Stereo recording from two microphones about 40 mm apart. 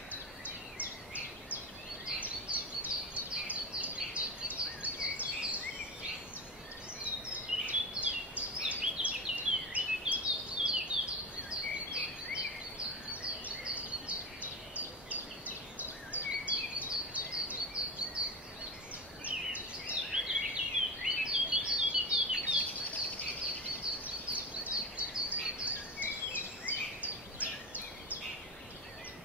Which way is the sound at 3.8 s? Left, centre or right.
Right.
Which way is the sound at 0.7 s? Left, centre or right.
Right.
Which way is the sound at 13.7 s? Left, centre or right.
Right.